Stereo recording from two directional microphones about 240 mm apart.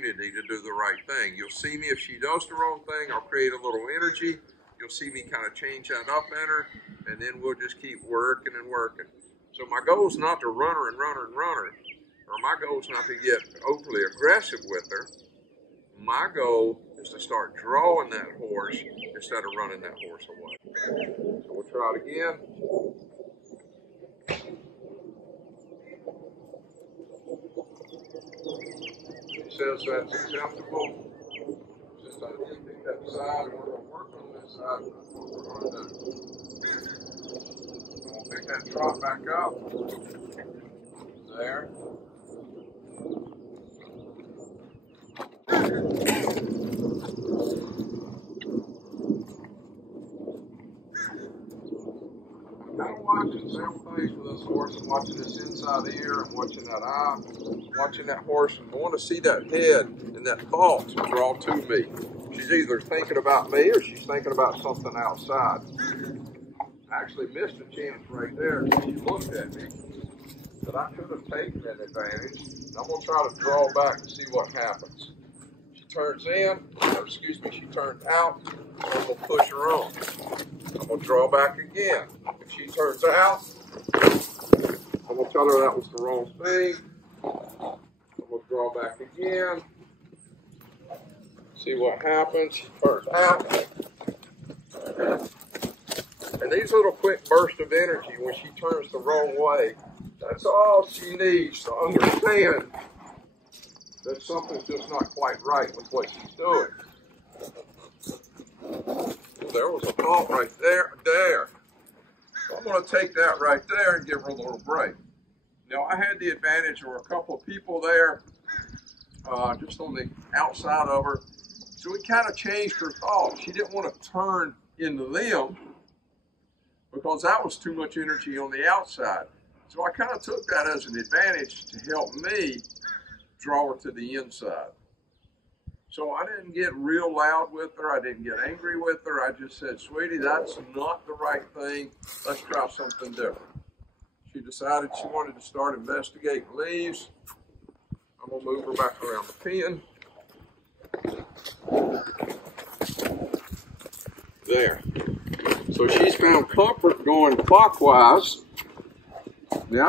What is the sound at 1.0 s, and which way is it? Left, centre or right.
Speech, centre.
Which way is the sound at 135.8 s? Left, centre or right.
Centre.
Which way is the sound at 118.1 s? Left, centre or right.
Right.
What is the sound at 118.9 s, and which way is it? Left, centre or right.
Bird, right.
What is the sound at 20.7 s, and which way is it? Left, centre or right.
Bird, right.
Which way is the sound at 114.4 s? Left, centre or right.
Centre.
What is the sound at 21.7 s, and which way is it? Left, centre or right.
Speech, centre.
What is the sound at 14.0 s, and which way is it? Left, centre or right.
Speech, centre.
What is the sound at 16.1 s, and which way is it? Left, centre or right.
Speech, centre.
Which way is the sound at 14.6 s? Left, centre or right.
Centre.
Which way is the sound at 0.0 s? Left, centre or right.
Centre.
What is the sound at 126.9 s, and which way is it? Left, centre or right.
Speech, centre.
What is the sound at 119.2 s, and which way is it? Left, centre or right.
Speech, centre.